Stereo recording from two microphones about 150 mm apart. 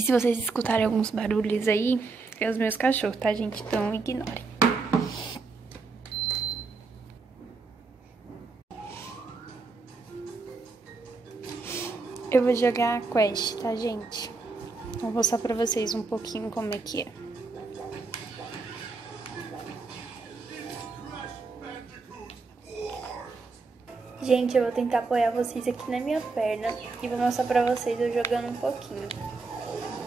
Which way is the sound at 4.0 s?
20° left (ahead or behind).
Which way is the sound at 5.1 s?
30° left (ahead or behind).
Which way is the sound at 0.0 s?
15° left (ahead or behind).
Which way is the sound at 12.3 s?
15° left (ahead or behind).